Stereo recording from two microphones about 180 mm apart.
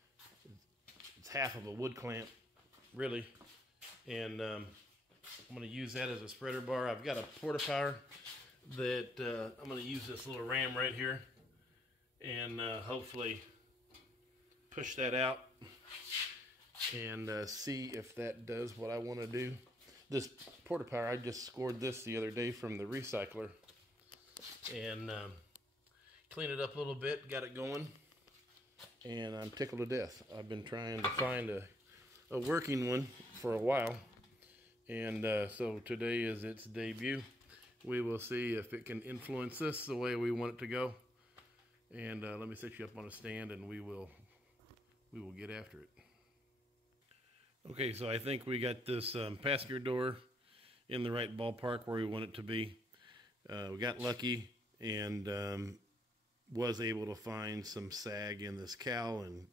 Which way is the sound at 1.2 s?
20° right (ahead or behind).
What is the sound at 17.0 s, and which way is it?
Speech, 15° right (ahead or behind).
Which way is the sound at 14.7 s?
45° right (ahead or behind).